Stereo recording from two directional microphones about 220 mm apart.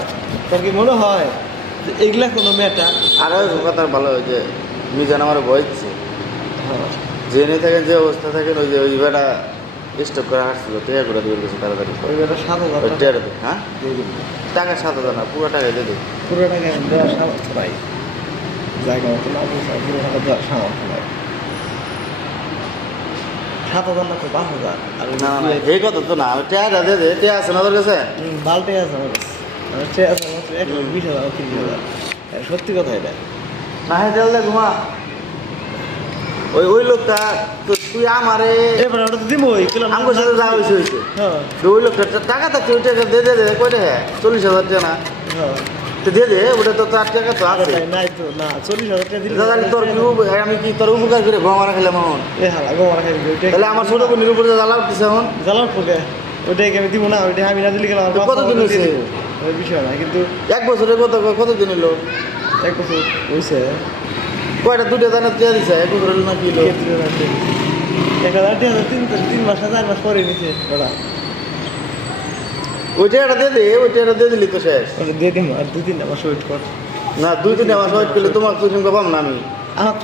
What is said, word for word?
তোর কি মনে হয় যে এগুলা কোনো ম্যাটার? আর ওই কথা ভালো যে মিজান আমার বয়সছে জেনে থাকেন যে অবস্থা থাকেন ওই যে ওই বেটা স্টক করে আসছিল টেয়া করে দিয়ে গেছে তাড়াতাড়ি ওই বেটা সাত হাজার টেয়া দেবে। হ্যাঁ দিয়ে দেবে টাকা সাত হাজার না পুরো টাকা দিয়ে দেবে। পুরো টাকা দেওয়ার সামর্থ্য নাই, জায়গা মতো না পুরো টাকা দেওয়ার সামর্থ্য নাই। সাত হাজার না তো পাঁচ হাজার। আর না এই কথা তো না টেয়াটা দিয়ে দে। টেয়া আছে না তোর কাছে? বালটে আছে আমার কাছে। টেয়া আছে আমার কাছে এক লাখ বিশ হাজার তিরিশ হাজার। সত্যি কথা এটা না। হ্যাঁ দেল দে ঘুমা ওই ওই লোকটা তো তুই আমারে এবারে ওটা তো দিব ওই আমার সাথে যা হয়েছে হয়েছে হ্যাঁ ওই লোকটা টাকা তো তুই টাকা দে দে দে কয়টা হ্যাঁ চল্লিশ হাজার টাকা না হ্যাঁ তো দে দে ওটা তো চার টাকা তো আছে নাই তো না চল্লিশ হাজার টাকা দিলে দাদা তোর কি আমি কি তোর উপকার করে গোমারা খেলাম এখন এ হালা গোমারা খাই তাহলে আমার ছোট বোনের উপরে জ্বালা উঠতেছে এখন জ্বালা উঠবে ওইটাকে আমি দিব না ওইটা আমি না দিলে গেলাম কত দিন হয়েছে ওই বিষয় না কিন্তু এক বছরে কত কত দিন হলো এক বছর হয়েছে কয়টা দুটো দানা দিয়ে দিছে এক বছর হলো না কি হলো এক হাজার তিন হাজার তিন তিন মাস চার মাস পরে নিছে ওরা ওইটা এটা দিয়ে দে ওইটা এটা দিয়ে দিলি তো শেষ দিয়ে দিন আর দুই তিন মাস ওয়েট কর না দুই তিন মাস ওয়েট করলে তোমার তুই পাবো না আমি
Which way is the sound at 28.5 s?
35° right (ahead or behind).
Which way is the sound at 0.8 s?
30° right (ahead or behind).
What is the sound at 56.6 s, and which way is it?
A man's voice, 35° right (ahead or behind).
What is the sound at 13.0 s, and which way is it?
Speech, 15° right (ahead or behind).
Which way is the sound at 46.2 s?
15° right (ahead or behind).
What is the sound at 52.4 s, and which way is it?
A man's voice, 35° right (ahead or behind).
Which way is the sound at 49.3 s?
15° right (ahead or behind).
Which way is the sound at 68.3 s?
30° right (ahead or behind).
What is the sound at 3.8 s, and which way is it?
Speech, 15° right (ahead or behind).